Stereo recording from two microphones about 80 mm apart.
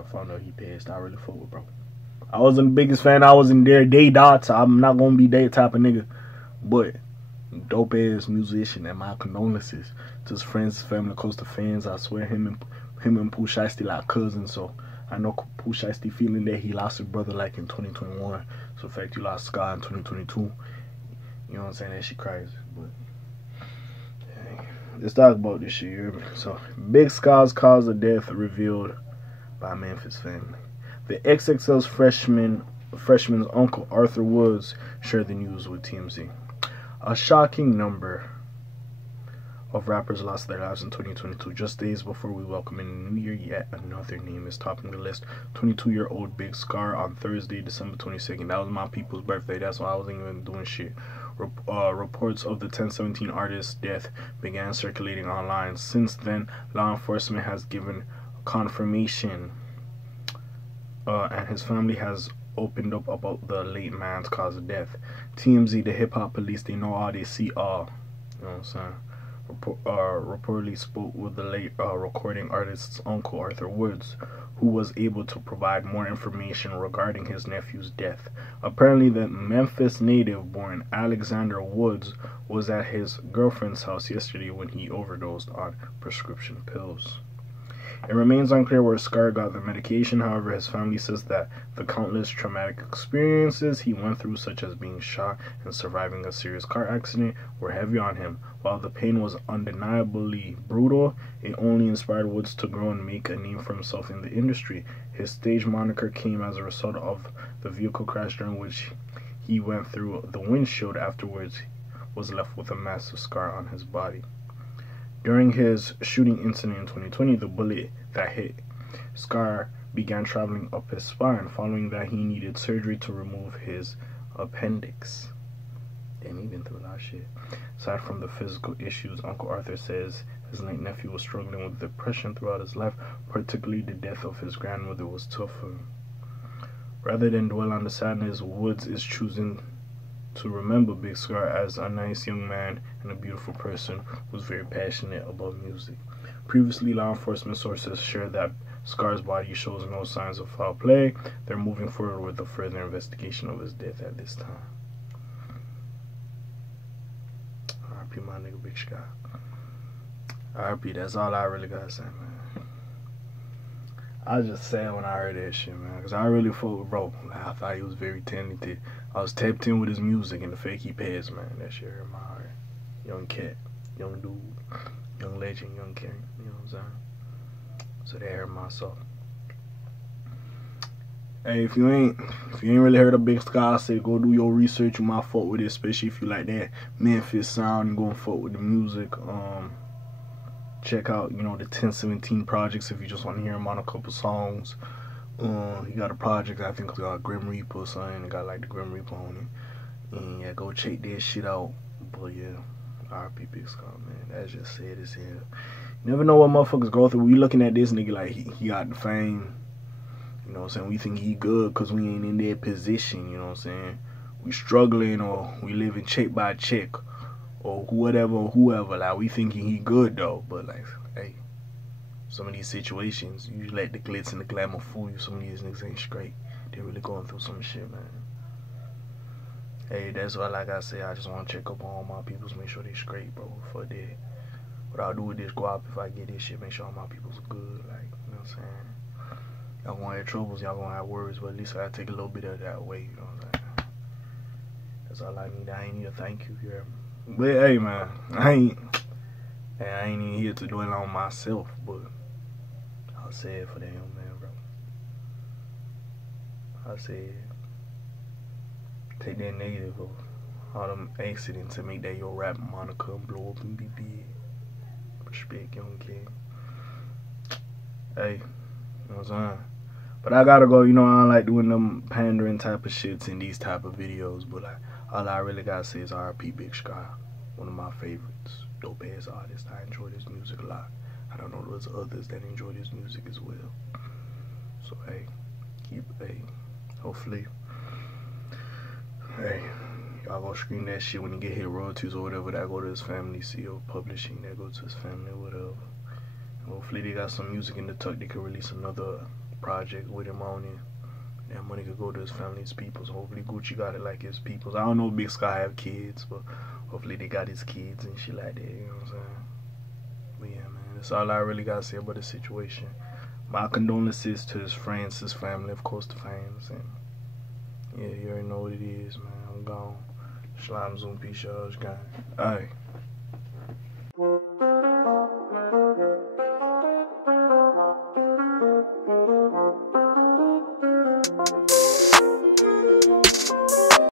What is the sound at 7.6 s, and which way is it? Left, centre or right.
Speech, left.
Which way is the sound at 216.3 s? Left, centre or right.
Centre.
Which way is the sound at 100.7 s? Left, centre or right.
Centre.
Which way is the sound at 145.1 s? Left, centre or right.
Left.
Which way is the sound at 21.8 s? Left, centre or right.
Left.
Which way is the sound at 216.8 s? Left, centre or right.
Centre.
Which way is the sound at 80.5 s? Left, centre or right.
Centre.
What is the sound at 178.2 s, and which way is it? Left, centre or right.
Speech, left.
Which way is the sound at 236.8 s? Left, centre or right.
Centre.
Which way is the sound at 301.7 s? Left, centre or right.
Centre.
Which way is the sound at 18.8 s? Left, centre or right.
Left.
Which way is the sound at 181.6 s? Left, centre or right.
Centre.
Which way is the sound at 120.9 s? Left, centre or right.
Left.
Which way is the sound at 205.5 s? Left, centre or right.
Left.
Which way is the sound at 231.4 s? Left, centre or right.
Left.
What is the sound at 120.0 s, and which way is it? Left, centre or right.
Speech, left.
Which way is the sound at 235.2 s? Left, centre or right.
Left.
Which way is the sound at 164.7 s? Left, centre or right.
Left.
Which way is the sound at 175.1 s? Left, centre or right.
Centre.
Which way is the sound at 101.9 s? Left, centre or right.
Centre.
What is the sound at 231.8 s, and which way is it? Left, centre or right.
Speech, left.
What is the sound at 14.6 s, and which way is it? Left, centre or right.
Speech, left.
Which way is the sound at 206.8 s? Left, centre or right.
Centre.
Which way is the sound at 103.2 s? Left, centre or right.
Left.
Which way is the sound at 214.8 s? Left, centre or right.
Left.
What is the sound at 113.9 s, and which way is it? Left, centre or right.
Speech, centre.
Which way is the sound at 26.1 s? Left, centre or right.
Left.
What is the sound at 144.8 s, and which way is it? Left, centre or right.
Speech, left.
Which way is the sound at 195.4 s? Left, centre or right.
Left.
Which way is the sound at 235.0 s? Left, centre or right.
Centre.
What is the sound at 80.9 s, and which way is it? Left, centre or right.
Speech, centre.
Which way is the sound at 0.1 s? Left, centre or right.
Left.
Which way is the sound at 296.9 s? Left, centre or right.
Left.